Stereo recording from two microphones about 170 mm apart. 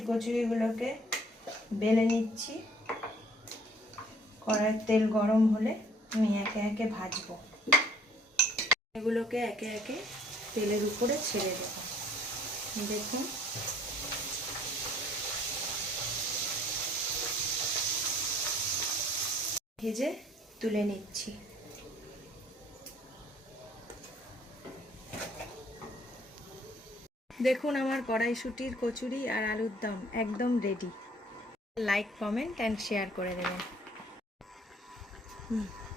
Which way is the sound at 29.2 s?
65° left (ahead or behind).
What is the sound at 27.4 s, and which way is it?
Speech, centre (ahead or behind).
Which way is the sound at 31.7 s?
Centre (ahead or behind).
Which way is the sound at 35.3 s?
Centre (ahead or behind).